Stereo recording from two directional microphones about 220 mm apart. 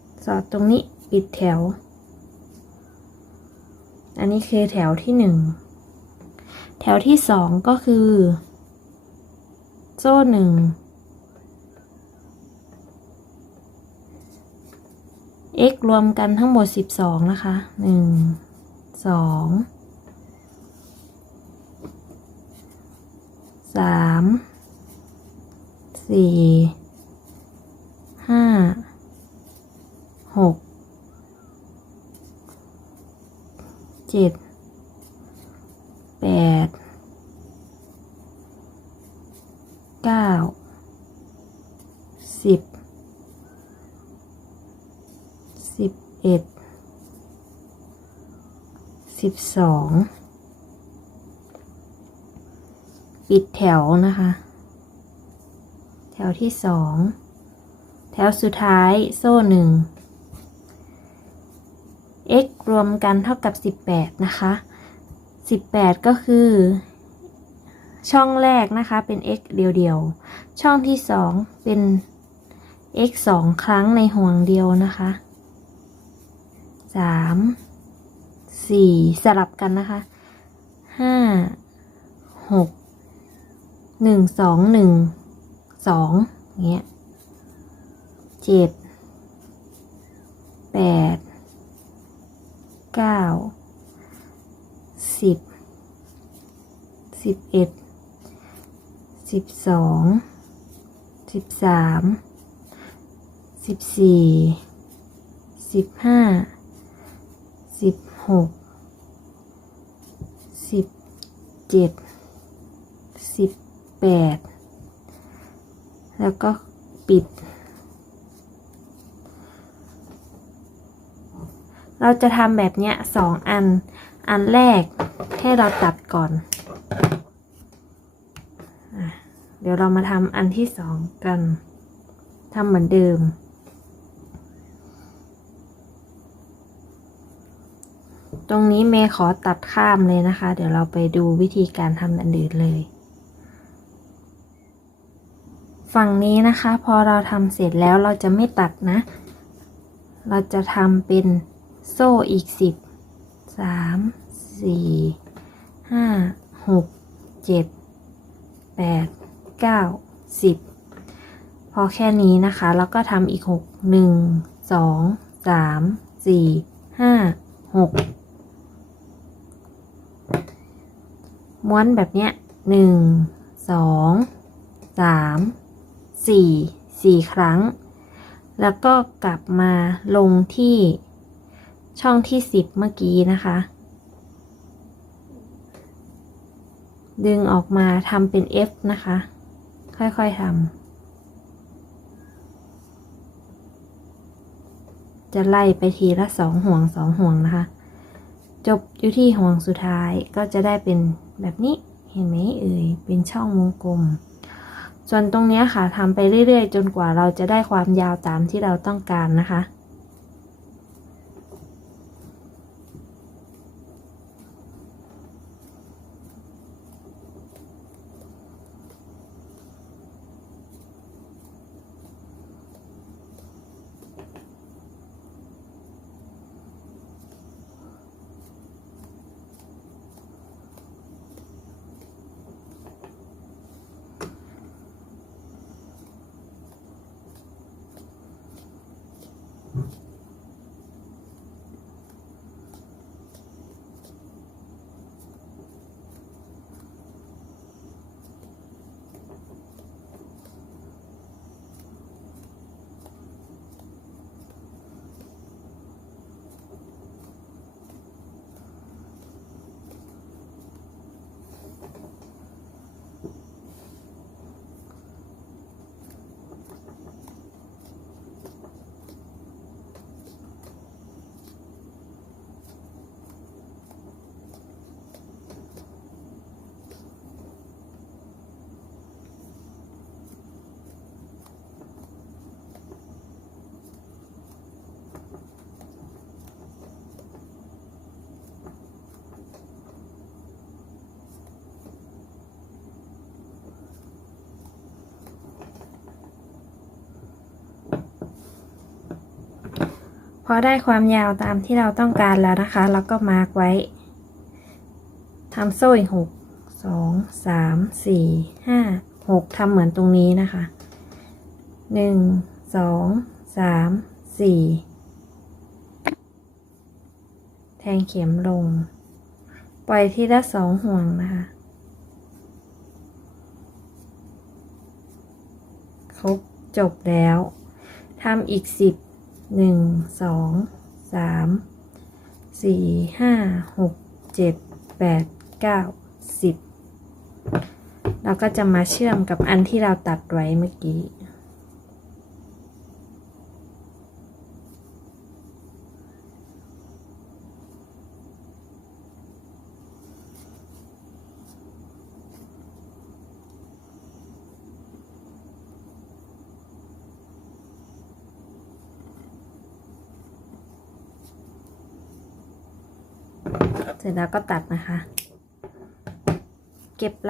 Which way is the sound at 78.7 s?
20° left (ahead or behind).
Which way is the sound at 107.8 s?
20° left (ahead or behind).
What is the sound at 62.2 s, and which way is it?
A woman's voice, 15° left (ahead or behind).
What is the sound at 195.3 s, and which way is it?
A woman's voice, 15° left (ahead or behind).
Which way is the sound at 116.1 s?
20° left (ahead or behind).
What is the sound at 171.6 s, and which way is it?
Speech, 15° left (ahead or behind).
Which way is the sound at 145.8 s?
10° left (ahead or behind).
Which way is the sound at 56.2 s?
15° left (ahead or behind).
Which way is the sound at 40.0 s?
20° left (ahead or behind).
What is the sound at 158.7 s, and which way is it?
Speech, 15° left (ahead or behind).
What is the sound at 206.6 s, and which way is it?
Speech, 15° left (ahead or behind).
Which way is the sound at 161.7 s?
15° left (ahead or behind).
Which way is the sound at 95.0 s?
20° left (ahead or behind).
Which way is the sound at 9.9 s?
25° left (ahead or behind).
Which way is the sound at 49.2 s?
20° left (ahead or behind).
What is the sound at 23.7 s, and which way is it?
Speech, 20° left (ahead or behind).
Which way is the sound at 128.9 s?
10° left (ahead or behind).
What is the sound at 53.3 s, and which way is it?
Speech, 20° left (ahead or behind).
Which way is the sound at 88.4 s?
20° left (ahead or behind).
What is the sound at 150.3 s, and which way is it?
Speech, 15° left (ahead or behind).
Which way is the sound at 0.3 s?
15° left (ahead or behind).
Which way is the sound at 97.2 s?
20° left (ahead or behind).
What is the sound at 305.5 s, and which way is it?
A woman's voice, 10° left (ahead or behind).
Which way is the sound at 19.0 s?
20° left (ahead or behind).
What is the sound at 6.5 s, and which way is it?
Speech, 20° left (ahead or behind).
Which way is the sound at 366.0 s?
10° right (ahead or behind).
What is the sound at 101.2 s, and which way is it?
A woman's voice, 20° left (ahead or behind).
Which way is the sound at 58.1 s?
20° left (ahead or behind).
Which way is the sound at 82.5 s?
20° left (ahead or behind).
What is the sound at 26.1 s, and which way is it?
Speech, 20° left (ahead or behind).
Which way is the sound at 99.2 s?
20° left (ahead or behind).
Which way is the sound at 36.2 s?
20° left (ahead or behind).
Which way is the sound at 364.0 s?
10° left (ahead or behind).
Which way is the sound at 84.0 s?
20° left (ahead or behind).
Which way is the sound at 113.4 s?
20° left (ahead or behind).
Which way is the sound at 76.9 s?
15° left (ahead or behind).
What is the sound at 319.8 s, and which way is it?
A woman's voice, 10° left (ahead or behind).